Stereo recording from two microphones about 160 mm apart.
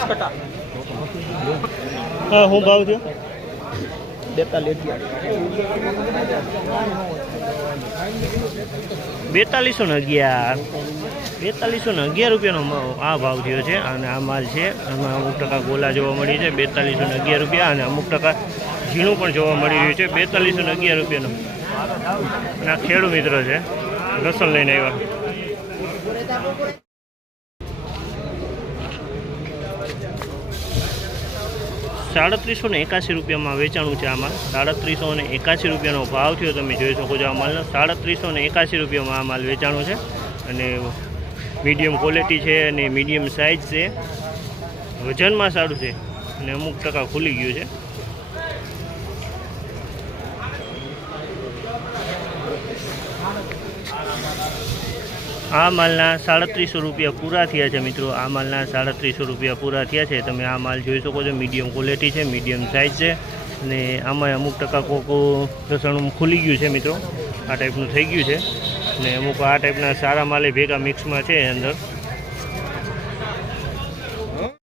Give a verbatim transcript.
હા હું ભાવ થયો બેતાલીસો ને અગિયાર બેતાલીસો ને અગિયાર રૂપિયાનો આ ભાવ થયો છે. અને આ માલ છે આમાં અમુક ટકા ગોલા જોવા મળી છે બેતાલીસો ને અગિયાર રૂપિયા અને અમુક ટકા ઝીણું પણ જોવા મળી રહ્યું છે બેતાલીસો ને અગિયાર રૂપિયાનો. અને આ ખેડૂત મિત્રો છે લસણ લઈને આવ્યા. સાડત્રીસો ને એકાસી રૂપિયામાં વેચાણું છે આમાં. સાડત્રીસો ને એકાસી રૂપિયાનો ભાવ થયો તમે જોઈ શકો છો આ માલનો. સાડત્રીસો ને એકાસી રૂપિયામાં આ માલ વેચાણો છે અને મીડિયમ ક્વોલિટી છે અને મીડિયમ સાઇઝ છે. વજનમાં સારું છે અને અમુક ટકા ખુલી ગયું છે. આ માલના સાડત્રીસો રૂપિયા પૂરા થયા છે મિત્રો. આ માલના સાડત્રીસો રૂપિયા પૂરા થયા છે. તમે આ માલ જોઈ શકો છો મીડિયમ ક્વોલિટી છે મીડિયમ સાઇઝ છે અને આમાં અમુક ટકા કોકો લસણ ખુલી ગયું છે મિત્રો. આ ટાઈપનું થઈ ગયું છે અને અમુક આ ટાઈપના સારા માલે ભેગા મિક્સમાં છે અંદર.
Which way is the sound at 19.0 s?
5° left (ahead or behind).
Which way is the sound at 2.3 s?
45° left (ahead or behind).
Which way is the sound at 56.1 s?
10° left (ahead or behind).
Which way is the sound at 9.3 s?
5° left (ahead or behind).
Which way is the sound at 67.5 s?
Centre (ahead or behind).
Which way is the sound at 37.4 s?
5° left (ahead or behind).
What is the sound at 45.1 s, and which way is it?
Speech, 5° left (ahead or behind).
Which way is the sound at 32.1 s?
Centre (ahead or behind).